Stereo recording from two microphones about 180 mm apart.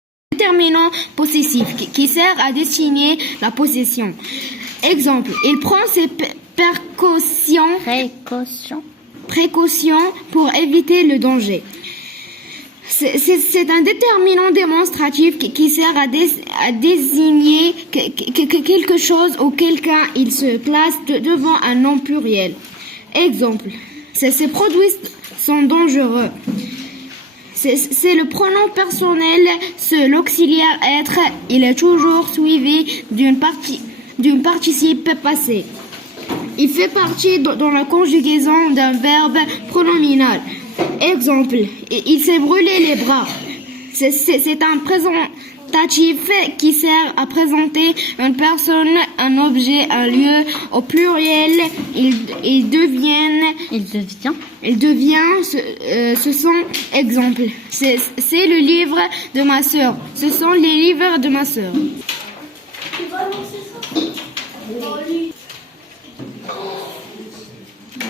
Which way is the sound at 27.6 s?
55° right (ahead or behind).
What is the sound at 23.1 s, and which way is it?
A woman's voice, 55° right (ahead or behind).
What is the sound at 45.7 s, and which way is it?
A woman's voice, 60° right (ahead or behind).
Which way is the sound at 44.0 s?
55° right (ahead or behind).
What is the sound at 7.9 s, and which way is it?
A woman's voice, 10° left (ahead or behind).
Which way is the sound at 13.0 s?
55° right (ahead or behind).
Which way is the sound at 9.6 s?
65° right (ahead or behind).